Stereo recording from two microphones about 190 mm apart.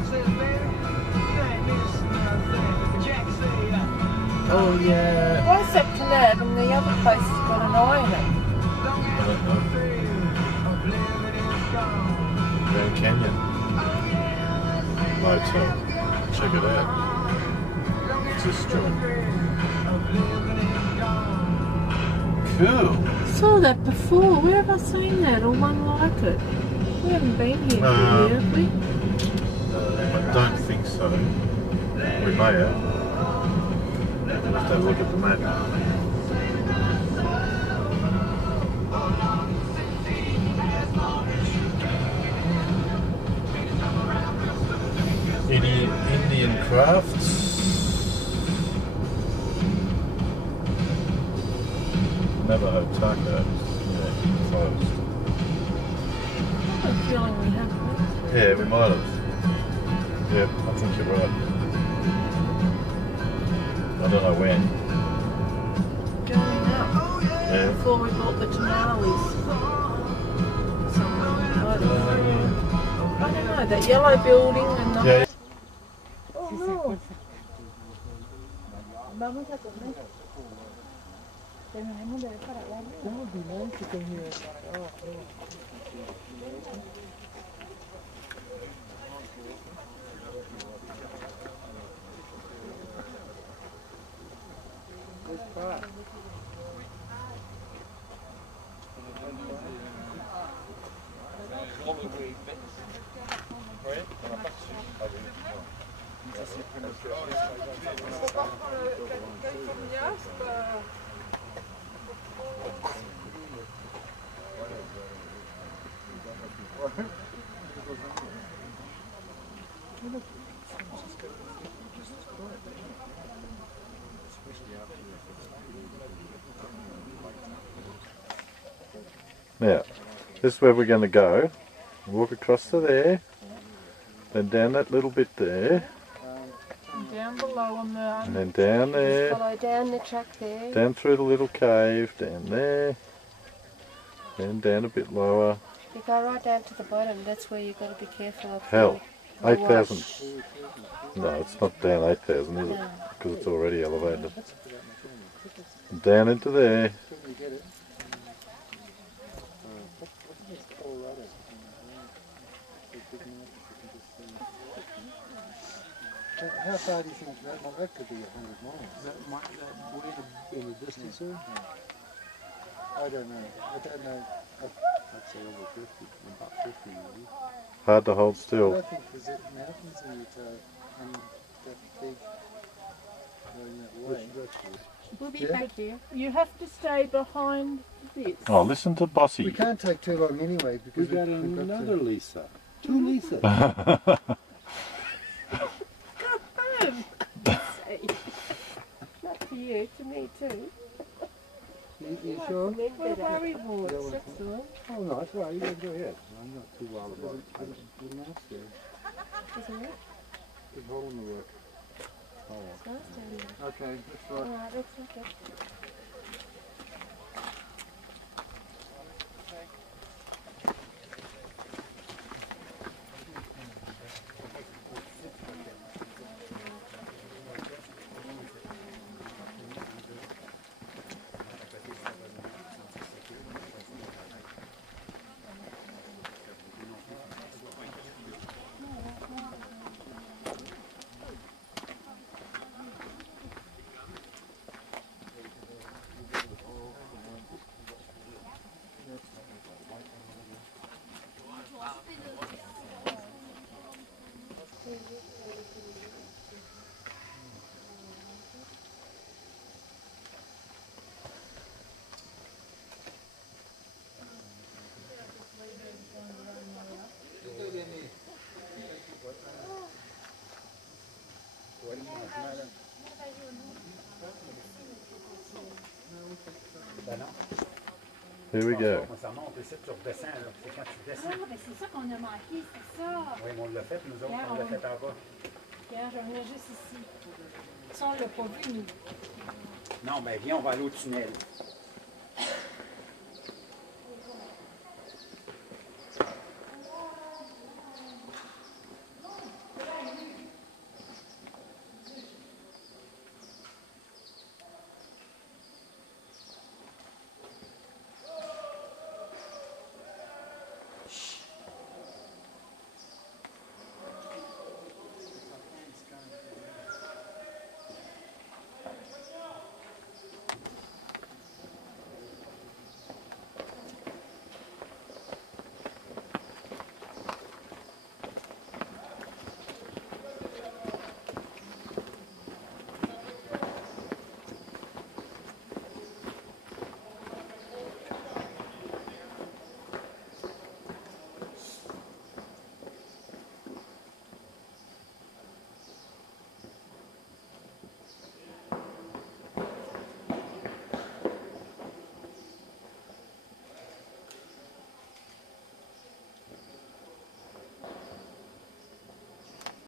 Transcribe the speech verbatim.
Oh yeah. Why is that Canab and the other place has got an eye in it? I don't know. Grand Canyon Motel. Check it out. It's this joint. Cool. I saw that before. Where have I seen that or one like it? We haven't been here um, for a year, have we? I don't think so. We may have. We'll have to have a look at the map. Indian, Indian crafts. Navajo tacos. Yeah, closed. I have a feeling we have. Yeah, we might have. Yeah, I think you're right. I don't know when. Going up. Yeah. Before we bought the tamales. I don't know. I don't know. That yellow building and the. Yeah. Oh no. Vamos a comer. Terminamos de ver para allá. That would be nice to come here. Oh, oh. Now, this is where we're going to go. Walk across to there, then down that little bit there. And down below on the... And then down there. Follow down the track there. Down through the little cave, down there. Then down a bit lower. You go right down to the bottom, that's where you've got to be careful of. Hell, eight thousand. No, it's not down eight thousand, is it? Because it's already elevated. And down into there. How far do you think that, well, that could be a hundred miles? That might that way in the distance there? Yeah. I don't know. I don't know. I'd say over fifty, about fifty maybe. Hard to hold still. I think there's mountains in Utah and that big We'll be yeah. back here. You have to stay behind this. Oh, listen to Bossy. We can't take too long anyway because we've got we, another got Lisa. Two Lisas. Come home. Not to you, to me too. You, you like sure? We're worry boards, that's all. Oh no, that's right, you can go ahead. I'm not too wild about it. It's nice there. Isn't it? Good hole in the work. Oh. It's nice down there. Okay, that's right. Alright, that's okay. Here we go. Ça monte ici, tu redescends. C'est quand tu descends. Ah, mais c'est ça qu'on a manqué, c'est ça. Oui, mais on l'a fait, nous autres, Pierre, on l'a fait en bas. Pierre, je venais juste ici. Ça, on l'a pas vu, nous. Non, mais viens, on va aller au tunnel.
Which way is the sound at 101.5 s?
20° right (ahead or behind).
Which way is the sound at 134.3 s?
15° left (ahead or behind).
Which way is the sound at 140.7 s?
15° left (ahead or behind).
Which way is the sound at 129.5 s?
15° left (ahead or behind).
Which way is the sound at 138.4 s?
15° left (ahead or behind).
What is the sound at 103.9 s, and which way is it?
Vehicle, 20° right (ahead or behind).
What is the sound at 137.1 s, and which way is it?
Speech, 5° right (ahead or behind).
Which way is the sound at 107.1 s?
15° right (ahead or behind).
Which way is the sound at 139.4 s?
10° right (ahead or behind).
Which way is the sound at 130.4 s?
15° left (ahead or behind).